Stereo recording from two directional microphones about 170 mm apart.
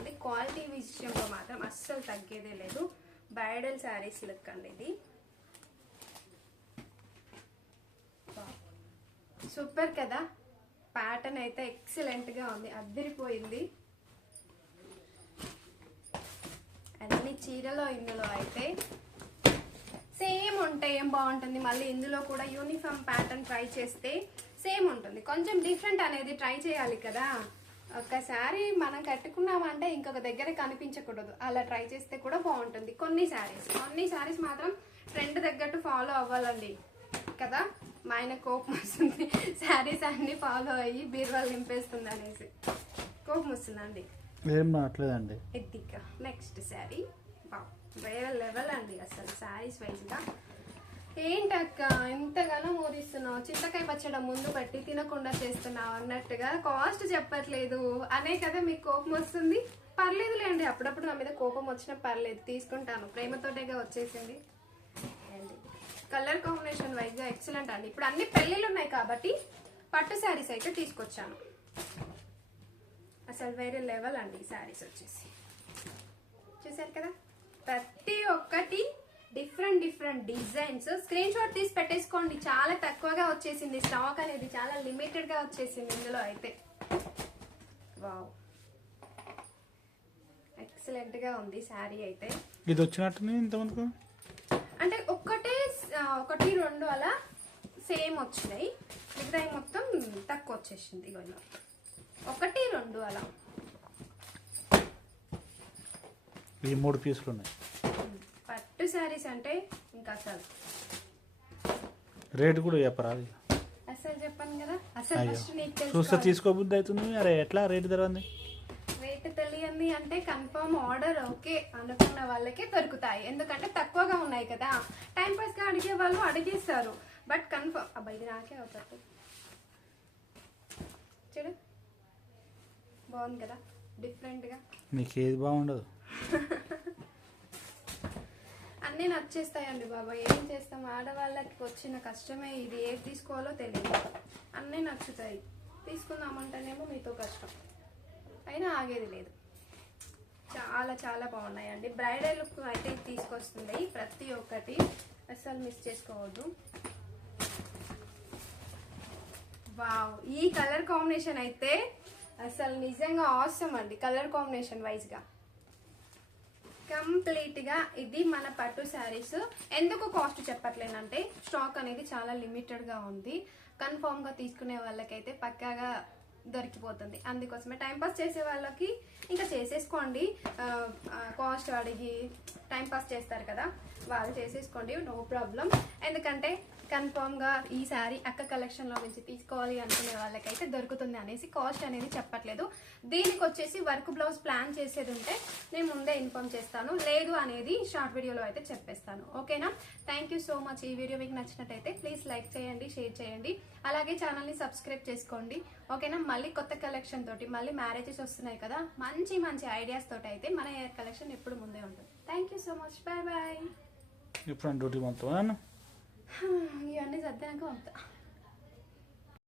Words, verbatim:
Quality విషయంలో మాత్రం అస్సలు తగ్గేదే లేదు. బ్రైడల్ శారీస్ లుక్ అండి ఇది. సూపర్ కదా, ప్యాటర్న్ అయితే ఎక్సలెంట్ గా ఉంది, అద్దరిపోయింది. అన్ని చీరలో ఇందులో అయితే సేమ్ ఉంటాయి, ఏం బాగుంటుంది. మళ్ళీ ఇందులో కూడా యూనిఫామ్ ప్యాటర్న్ ట్రై చేస్తే సేమ్ ఉంటుంది. కొంచెం డిఫరెంట్ అనేది ట్రై చేయాలి కదా. ఒకసారి మనం కట్టుకున్నామంటే ఇంకొక దగ్గర కనిపించకూడదు, అలా ట్రై చేస్తే కూడా బాగుంటుంది. కొన్ని శారీస్ కొన్ని శారీస్ మాత్రం ట్రెండ్ తగ్గట్టు ఫాలో అవ్వాలండి కదా. మా ఆయన కోపం వస్తుంది శారీస్ అన్ని ఫాలో అయ్యి బీరువాలు నింపేస్తుంది అనేసి కోపం వస్తుందండి. ఏం మాట్లాడండి. ఎద్దిక నెక్స్ట్ శారీ వేరే లెవెల్ అండి అసలు శారీస్ వైజ్ గా. ఏంటక్క ఇంతగానో ఊరిస్తున్నావు, చింతకాయ పచ్చడి ముందు పెట్టి తినకుండా చేస్తున్నావు అన్నట్టుగా కాస్ట్ చెప్పట్లేదు అనే కదా మీకు కోపం వస్తుంది. పర్లేదులేండి, అప్పుడప్పుడు నా మీద కోపం వచ్చినా పర్లేదు, తీసుకుంటాను, ప్రేమతోటేగా వచ్చేసింది. కలర్ కాంబినేషన్ వైజ్ గా ఎక్సలెంట్ అండి. ఇప్పుడు అన్ని పెళ్ళిళ్ళు ఉన్నాయి కాబట్టి పట్టు శారీస్ అయితే తీసుకొచ్చాను. అసలు వేరే లెవెల్ అండి ఈ శారీస్ వచ్చేసి. చూసారు కదా, ప్రతి ఒక్కటి different different designs. Screen shot తీసి పెట్టేసుకోండి, చాలా తక్కువగా వచ్చేసింది స్టాక్ అనేది, చాలా లిమిటెడ్ గా వచ్చేసింది ఇందులో అయితే. వావ్ ఎక్సలెంట్ గా ఉంది శారీ అయితే. ఇది వచ్చినట్టు ఇంతవరకు అంటే ఒక్కటే ఒకటి రెండు అలా సేమ్ వచ్చినాయి, మిగతా మొత్తం తక్కువ వచ్చేసింది. ఇవన్నీ ఒకటి రెండు అలా ఈ మూడు పీసులు ఉన్నాయి. పట్టు శారీస్ అంటే ఇంకా అసలు రేట్ కూడా చెప్పరాదు. అసలు చెప్పాను కదా, అసలు చూస్తే తీసుకోబుద్ధి అవుతుంది. అరే ఎట్లా రేట్ తెలియదు, రేట్ తెలియంది అంటే కన్ఫర్మ్ ఆర్డర్ ఓకే అనుకున్న వాళ్ళకే దొరుకుతాయి. ఎందుకంటే తక్కువగా ఉన్నాయి కదా, టైం పాస్ గా అడిగే వాళ్ళు అడిగేస్తారు. బట్ కన్ఫర్మ్ అబ్బాయి ఇది నాకే అవుతారు. చూడు బాగుంది కదా, డిఫరెంట్ గా. మీకు ఏది బాగుండదు, అన్నీ నచ్చేస్తాయండి బాబా. ఏం చేస్తాం, ఆడవాళ్ళకి వచ్చిన కష్టమే ఇది. ఏది తీసుకోవాలో తెలియదు, అన్నీ నచ్చుతాయి. తీసుకుందామంటేనేమో మీతో కష్టం, అయినా ఆగేది లేదు. చాలా చాలా బాగున్నాయండి. బ్రైడల్ లుక్ అయితే తీసుకొస్తుంది ప్రతి ఒక్కటి, అస్సలు మిస్ చేసుకోవద్దు. వావ్ ఈ కలర్ కాంబినేషన్ అయితే అసలు నిజంగా ఆసమ్ అండి. కలర్ కాంబినేషన్ వైజ్ గా కంప్లీట్ గా ఇది మన పట్టు శారీస్. ఎందుకు కాస్ట్ చెప్పట్లేనంటే స్టాక్ అనేది చాలా లిమిటెడ్ గా ఉంది. కన్ఫర్మ్ గా తీసుకునే వాళ్ళకైతే పక్కాగా దొరికిపోతుంది. అందుకోసమే టైంపాస్ చేసే వాళ్ళకి ఇంకా చేసేసుకోండి, కాస్ట్ అడిగి టైంపాస్ చేస్తారు కదా వాళ్ళు చేసేసుకోండి, నో ప్రాబ్లం. ఎందుకంటే కన్ఫర్మ్ గా ఈ శారీ అక్క కలెక్షన్ లో నుంచి తీసుకోవాలి అనుకునే వాళ్ళకైతే దొరుకుతుంది అనేసి కాస్ట్ అనేది చెప్పట్లేదు. దీనికి వచ్చేసి వర్క్ బ్లౌజ్ ప్లాన్ చేసేది ఉంటే నేను ముందే ఇన్ఫార్మ్ చేస్తాను, లేదు అనేది షార్ట్ వీడియోలో అయితే చెప్పేస్తాను. ఓకేనా, థ్యాంక్ యూ సో మచ్. ఈ వీడియో మీకు నచ్చినట్టయితే ప్లీజ్ లైక్ చేయండి, షేర్ చేయండి, అలాగే ఛానల్ ని సబ్స్క్రైబ్ చేసుకోండి. ఓకేనా, మళ్ళీ కొత్త కలెక్షన్ తోటి, మళ్ళీ మ్యారేజెస్ వస్తున్నాయి కదా, మంచి మంచి ఐడియాస్ తోటి అయితే మన హెయిర్ కలెక్షన్ ఎప్పుడు ముందే ఉంటుంది. Thank you so much, bye bye. ఇప్పుడు డ్యూటీ మొత్తం ఇవన్నీ సర్దాక పంపుతా.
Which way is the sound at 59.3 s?
Centre (ahead or behind).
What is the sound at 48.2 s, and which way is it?
A woman's voice, centre (ahead or behind).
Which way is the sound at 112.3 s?
Centre (ahead or behind).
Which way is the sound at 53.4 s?
5° left (ahead or behind).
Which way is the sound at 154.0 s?
5° left (ahead or behind).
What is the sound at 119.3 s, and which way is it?
A woman's voice, 5° left (ahead or behind).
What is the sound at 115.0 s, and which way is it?
A woman's voice, centre (ahead or behind).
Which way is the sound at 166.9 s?
5° left (ahead or behind).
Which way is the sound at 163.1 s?
Centre (ahead or behind).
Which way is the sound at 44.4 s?
15° right (ahead or behind).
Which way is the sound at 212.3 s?
5° left (ahead or behind).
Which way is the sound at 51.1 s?
Centre (ahead or behind).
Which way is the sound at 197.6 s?
5° left (ahead or behind).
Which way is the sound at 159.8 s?
Centre (ahead or behind).